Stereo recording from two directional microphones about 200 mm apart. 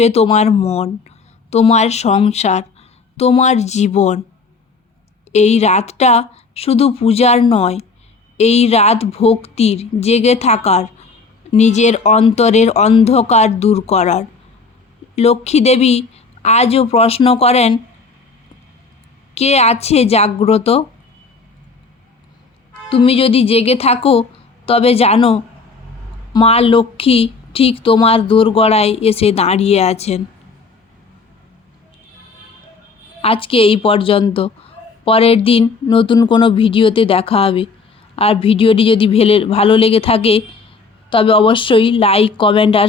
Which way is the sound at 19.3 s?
30° left (ahead or behind).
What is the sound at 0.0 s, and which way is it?
Speech, 30° left (ahead or behind).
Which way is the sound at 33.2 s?
25° left (ahead or behind).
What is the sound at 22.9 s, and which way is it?
A woman's voice, 25° left (ahead or behind).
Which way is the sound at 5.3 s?
35° left (ahead or behind).